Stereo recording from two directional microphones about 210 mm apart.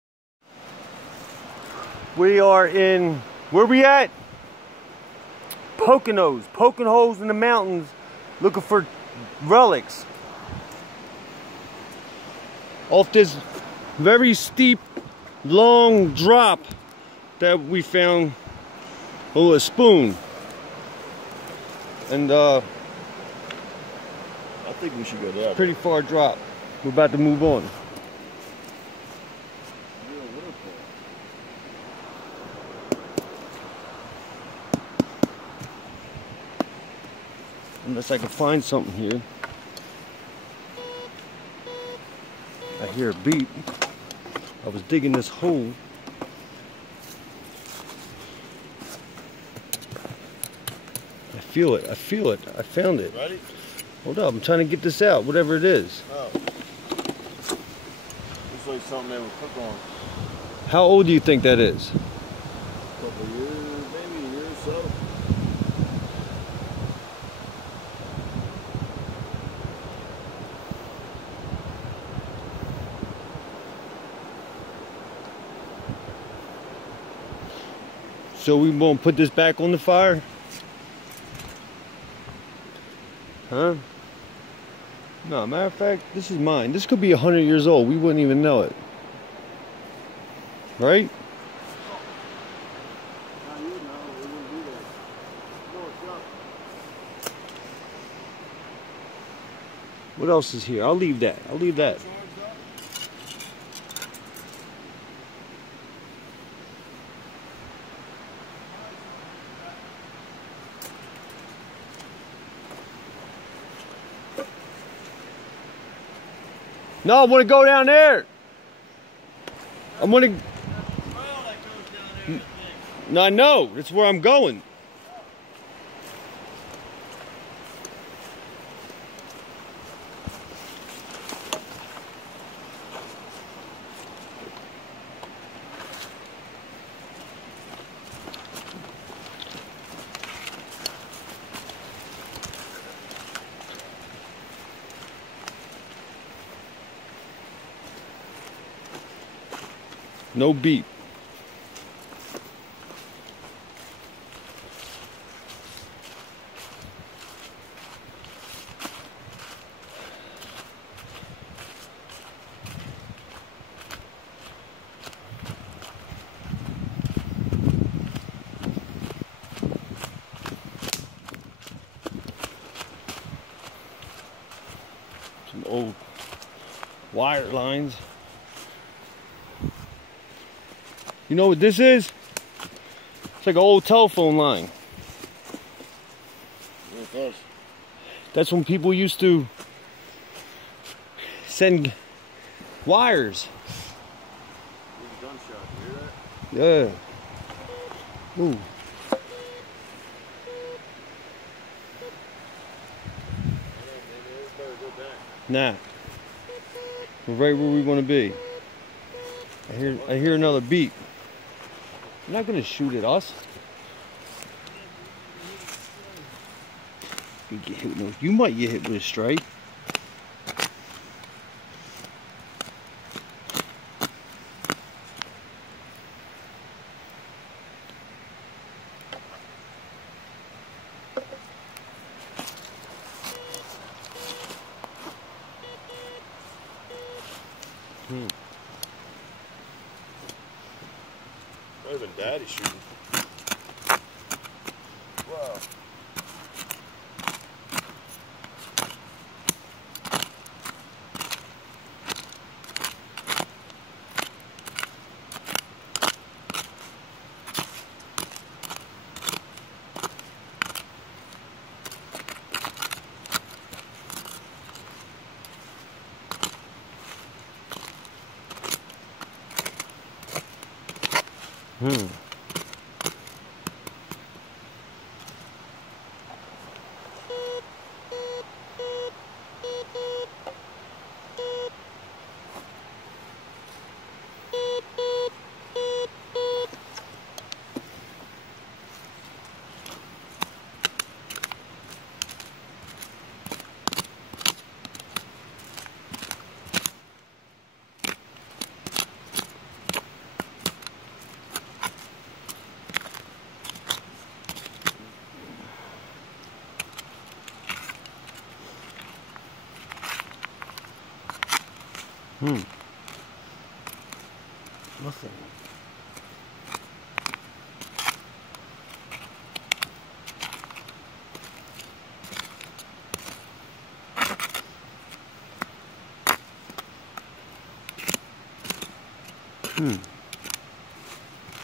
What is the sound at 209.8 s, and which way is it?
Speech, 40° left (ahead or behind).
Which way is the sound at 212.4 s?
35° left (ahead or behind).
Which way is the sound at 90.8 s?
25° left (ahead or behind).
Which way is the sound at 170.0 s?
Centre (ahead or behind).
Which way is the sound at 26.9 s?
10° left (ahead or behind).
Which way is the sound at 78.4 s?
35° left (ahead or behind).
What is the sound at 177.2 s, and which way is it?
Speech, 30° left (ahead or behind).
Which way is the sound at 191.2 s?
35° left (ahead or behind).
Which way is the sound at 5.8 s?
10° right (ahead or behind).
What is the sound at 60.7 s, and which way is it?
Speech, 30° left (ahead or behind).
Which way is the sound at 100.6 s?
30° left (ahead or behind).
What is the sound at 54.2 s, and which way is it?
Speech, 25° left (ahead or behind).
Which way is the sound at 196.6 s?
45° left (ahead or behind).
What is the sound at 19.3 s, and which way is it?
Speech, 30° left (ahead or behind).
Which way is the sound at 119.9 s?
25° left (ahead or behind).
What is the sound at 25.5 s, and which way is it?
Speech, 25° left (ahead or behind).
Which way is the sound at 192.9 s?
40° left (ahead or behind).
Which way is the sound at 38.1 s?
30° left (ahead or behind).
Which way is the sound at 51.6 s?
30° left (ahead or behind).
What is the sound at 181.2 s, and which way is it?
Speech, 35° left (ahead or behind).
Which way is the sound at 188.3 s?
25° left (ahead or behind).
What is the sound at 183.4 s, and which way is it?
Speech, 35° left (ahead or behind).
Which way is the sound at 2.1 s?
10° right (ahead or behind).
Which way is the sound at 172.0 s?
5° right (ahead or behind).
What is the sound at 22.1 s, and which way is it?
Speech, 20° left (ahead or behind).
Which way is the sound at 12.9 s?
30° left (ahead or behind).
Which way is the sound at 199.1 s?
10° left (ahead or behind).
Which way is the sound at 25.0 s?
40° right (ahead or behind).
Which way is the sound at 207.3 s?
40° left (ahead or behind).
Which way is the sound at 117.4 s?
20° left (ahead or behind).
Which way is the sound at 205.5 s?
40° left (ahead or behind).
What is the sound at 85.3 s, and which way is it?
Speech, 25° left (ahead or behind).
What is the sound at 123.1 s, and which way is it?
Speech, 30° left (ahead or behind).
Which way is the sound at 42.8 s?
15° left (ahead or behind).